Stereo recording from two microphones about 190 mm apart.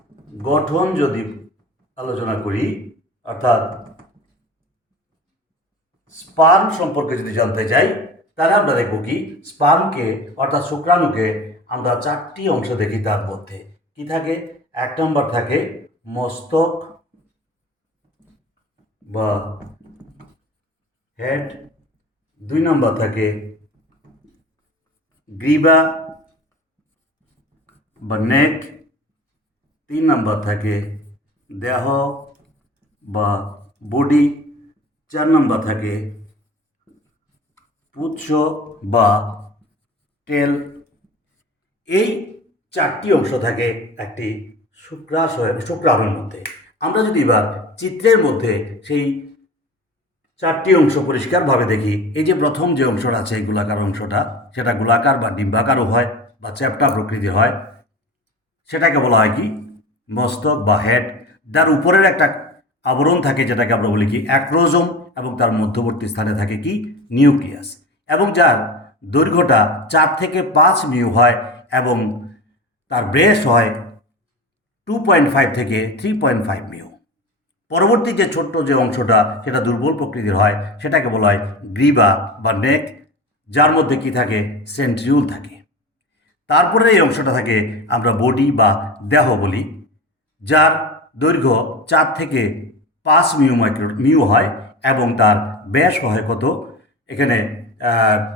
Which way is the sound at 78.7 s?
60° left (ahead or behind).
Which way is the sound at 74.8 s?
60° left (ahead or behind).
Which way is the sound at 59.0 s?
60° left (ahead or behind).